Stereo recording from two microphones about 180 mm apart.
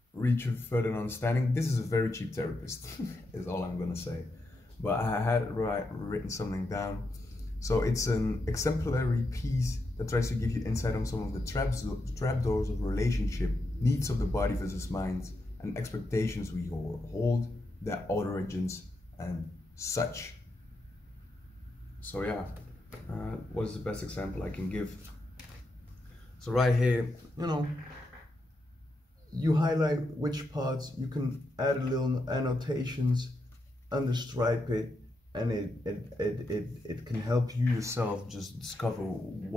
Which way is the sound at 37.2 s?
20° right (ahead or behind).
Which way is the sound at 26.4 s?
Centre (ahead or behind).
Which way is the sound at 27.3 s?
20° right (ahead or behind).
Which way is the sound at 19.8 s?
15° left (ahead or behind).